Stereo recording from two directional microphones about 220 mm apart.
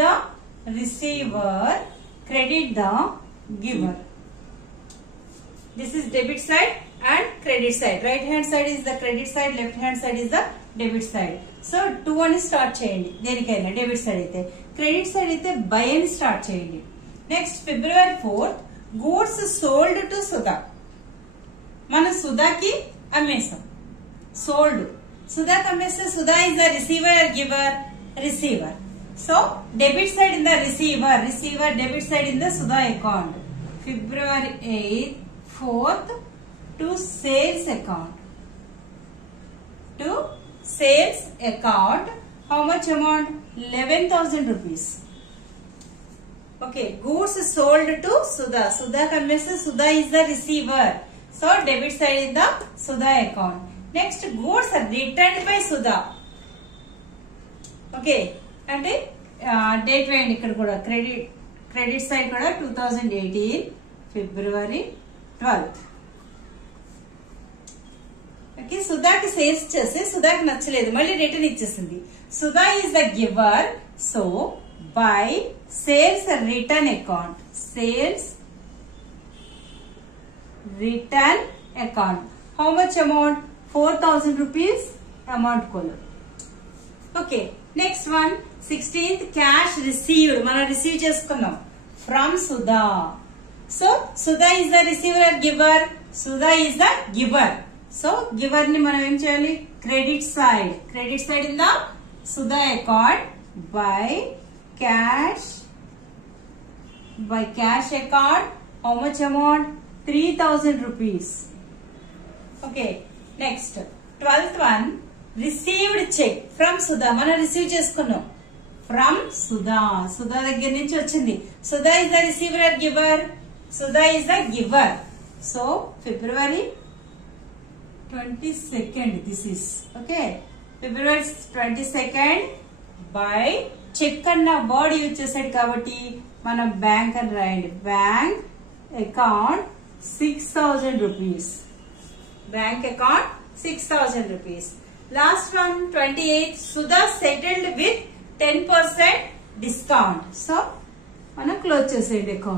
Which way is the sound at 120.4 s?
25° left (ahead or behind).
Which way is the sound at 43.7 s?
20° left (ahead or behind).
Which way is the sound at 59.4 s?
20° left (ahead or behind).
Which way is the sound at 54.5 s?
30° left (ahead or behind).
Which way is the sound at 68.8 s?
25° left (ahead or behind).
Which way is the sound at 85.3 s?
10° left (ahead or behind).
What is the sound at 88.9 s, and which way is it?
A woman's voice, 40° left (ahead or behind).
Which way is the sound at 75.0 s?
15° left (ahead or behind).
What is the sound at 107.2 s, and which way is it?
Speech, 20° left (ahead or behind).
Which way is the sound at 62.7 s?
15° left (ahead or behind).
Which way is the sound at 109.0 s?
15° left (ahead or behind).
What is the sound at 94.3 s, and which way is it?
A woman's voice, 30° left (ahead or behind).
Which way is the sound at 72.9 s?
20° left (ahead or behind).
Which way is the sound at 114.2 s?
30° left (ahead or behind).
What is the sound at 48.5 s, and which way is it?
A woman's voice, 30° left (ahead or behind).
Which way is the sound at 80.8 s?
10° left (ahead or behind).